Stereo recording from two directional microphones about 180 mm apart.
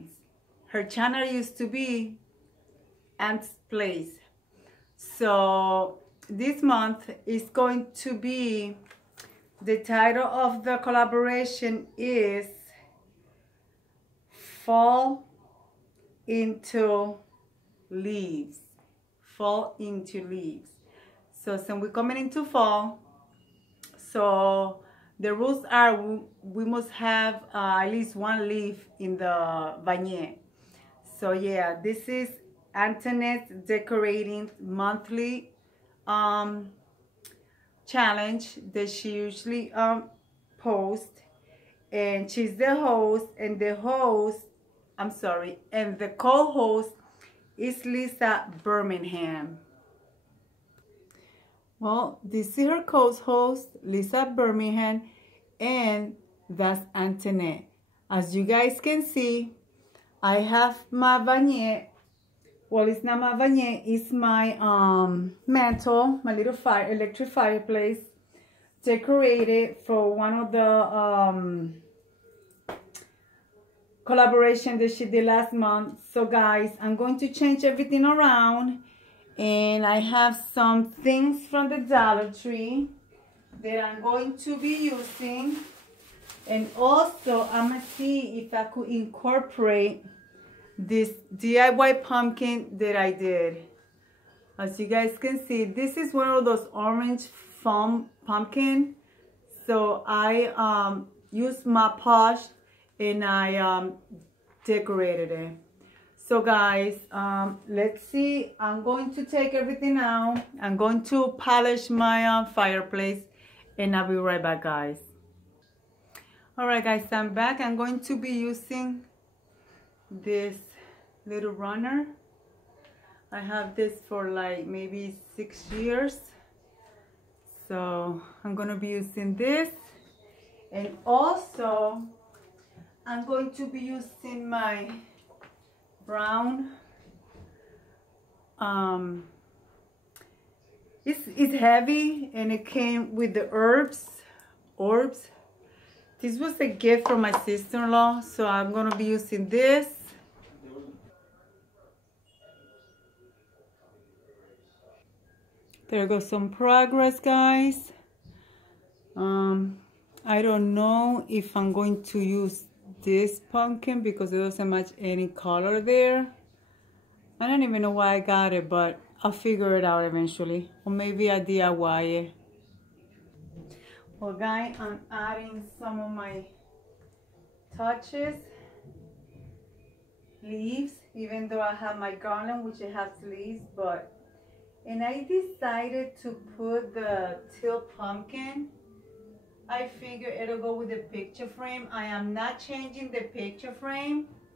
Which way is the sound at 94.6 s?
10° right (ahead or behind).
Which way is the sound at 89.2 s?
40° right (ahead or behind).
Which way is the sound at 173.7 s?
5° left (ahead or behind).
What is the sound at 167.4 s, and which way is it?
Speech, 30° left (ahead or behind).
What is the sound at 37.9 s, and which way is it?
A woman's voice, 5° left (ahead or behind).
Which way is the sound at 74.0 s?
35° left (ahead or behind).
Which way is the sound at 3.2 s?
Centre (ahead or behind).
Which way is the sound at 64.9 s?
30° left (ahead or behind).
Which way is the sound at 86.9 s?
40° right (ahead or behind).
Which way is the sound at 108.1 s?
25° right (ahead or behind).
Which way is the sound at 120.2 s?
5° right (ahead or behind).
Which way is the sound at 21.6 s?
5° left (ahead or behind).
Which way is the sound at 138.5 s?
10° left (ahead or behind).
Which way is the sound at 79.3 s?
30° left (ahead or behind).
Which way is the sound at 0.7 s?
5° left (ahead or behind).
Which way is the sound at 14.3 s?
Centre (ahead or behind).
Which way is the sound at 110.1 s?
Centre (ahead or behind).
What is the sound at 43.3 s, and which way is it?
A woman's voice, 5° left (ahead or behind).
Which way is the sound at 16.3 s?
Centre (ahead or behind).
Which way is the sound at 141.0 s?
10° left (ahead or behind).